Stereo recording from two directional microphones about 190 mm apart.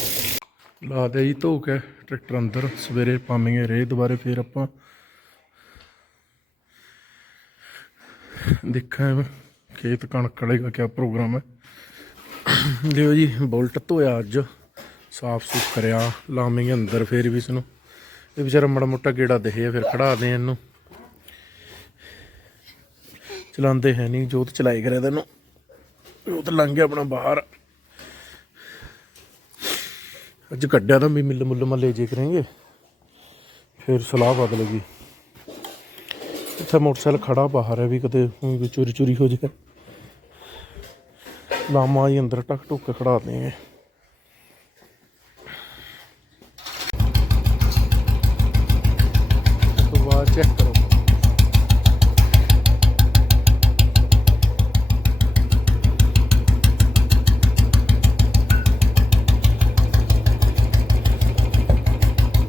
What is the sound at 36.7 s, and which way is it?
Speech, 15° right (ahead or behind).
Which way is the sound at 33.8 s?
10° right (ahead or behind).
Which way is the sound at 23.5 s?
10° right (ahead or behind).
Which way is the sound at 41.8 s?
15° right (ahead or behind).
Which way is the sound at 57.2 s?
30° right (ahead or behind).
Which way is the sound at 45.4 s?
15° right (ahead or behind).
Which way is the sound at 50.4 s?
Centre (ahead or behind).